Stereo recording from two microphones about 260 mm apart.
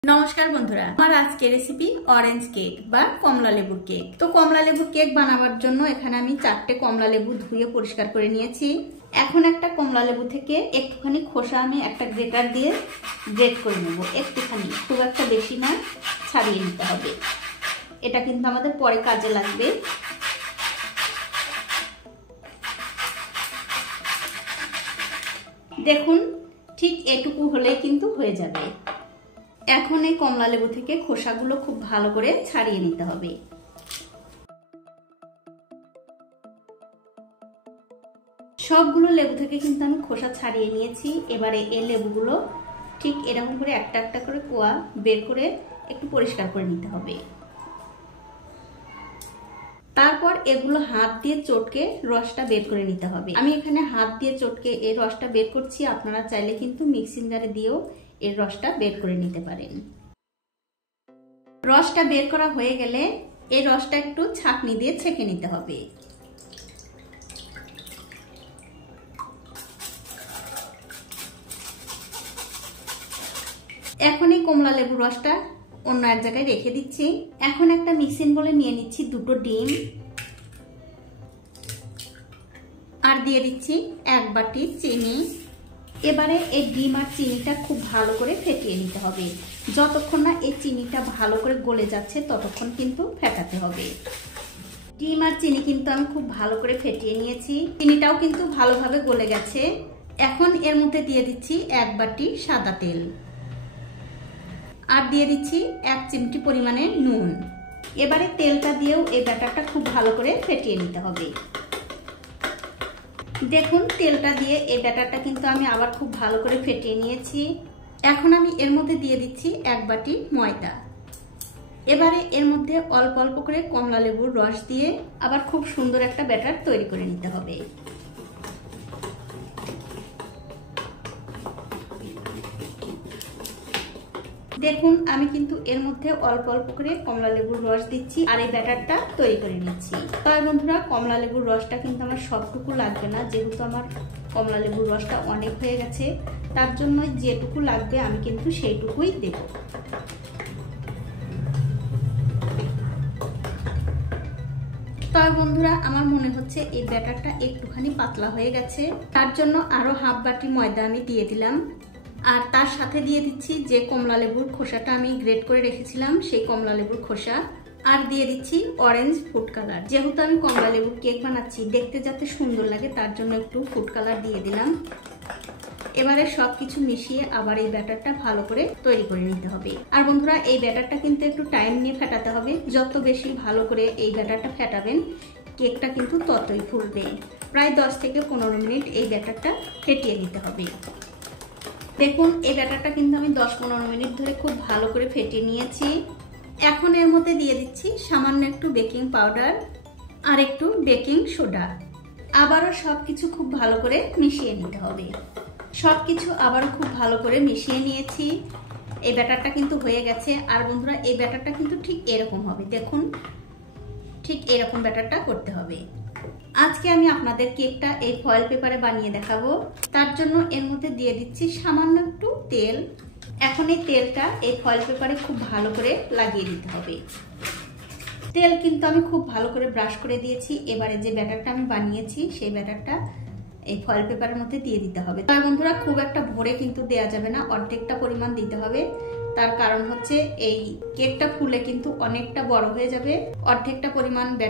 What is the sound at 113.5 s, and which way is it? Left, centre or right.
A woman's voice, left.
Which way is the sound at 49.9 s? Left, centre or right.
Left.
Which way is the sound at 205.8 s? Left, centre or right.
Left.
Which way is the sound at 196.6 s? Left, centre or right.
Left.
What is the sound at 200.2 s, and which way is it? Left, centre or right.
A woman's voice, left.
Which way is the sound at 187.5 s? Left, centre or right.
Left.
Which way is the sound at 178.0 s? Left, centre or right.
Left.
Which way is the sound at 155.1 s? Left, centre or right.
Left.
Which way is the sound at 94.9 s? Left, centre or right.
Left.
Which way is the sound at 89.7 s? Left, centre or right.
Left.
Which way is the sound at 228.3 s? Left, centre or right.
Left.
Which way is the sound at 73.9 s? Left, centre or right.
Left.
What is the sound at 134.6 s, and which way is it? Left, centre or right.
A woman's voice, left.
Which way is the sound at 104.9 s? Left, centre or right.
Left.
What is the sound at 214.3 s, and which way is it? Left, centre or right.
A woman's voice, left.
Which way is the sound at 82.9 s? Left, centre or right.
Left.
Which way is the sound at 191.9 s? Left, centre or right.
Left.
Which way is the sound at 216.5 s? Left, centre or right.
Left.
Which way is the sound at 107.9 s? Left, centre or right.
Left.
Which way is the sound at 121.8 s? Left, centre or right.
Left.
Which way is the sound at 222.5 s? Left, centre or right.
Left.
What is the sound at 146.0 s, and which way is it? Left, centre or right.
A woman's voice, left.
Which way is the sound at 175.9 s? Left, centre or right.
Left.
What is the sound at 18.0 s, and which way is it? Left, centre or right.
A woman's voice, left.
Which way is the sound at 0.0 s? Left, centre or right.
Left.